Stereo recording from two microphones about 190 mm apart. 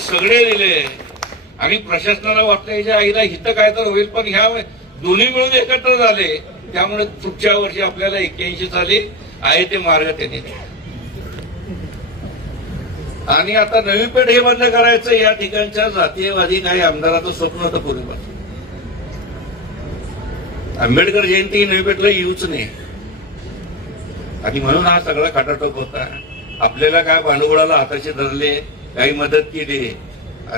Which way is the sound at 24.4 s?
50° left (ahead or behind).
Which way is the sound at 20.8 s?
50° left (ahead or behind).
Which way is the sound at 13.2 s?
50° left (ahead or behind).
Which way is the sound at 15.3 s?
55° left (ahead or behind).